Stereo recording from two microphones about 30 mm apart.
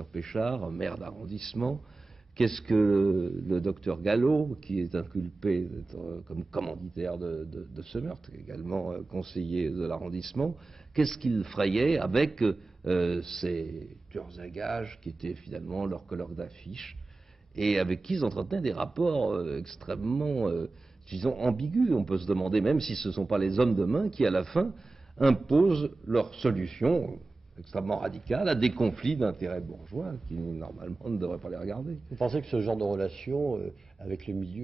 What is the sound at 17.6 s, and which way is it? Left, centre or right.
A man's voice, centre.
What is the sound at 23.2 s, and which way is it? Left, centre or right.
A man's voice, centre.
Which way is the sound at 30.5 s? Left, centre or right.
Centre.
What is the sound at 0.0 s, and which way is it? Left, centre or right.
A man's voice, centre.